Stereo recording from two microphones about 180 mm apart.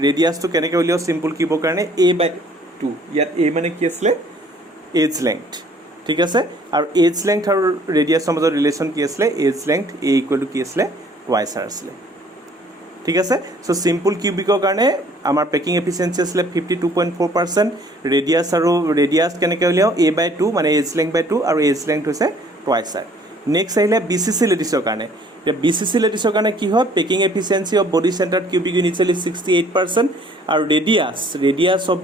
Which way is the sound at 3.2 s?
35° right (ahead or behind).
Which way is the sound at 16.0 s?
20° right (ahead or behind).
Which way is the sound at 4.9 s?
20° right (ahead or behind).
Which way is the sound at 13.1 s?
20° right (ahead or behind).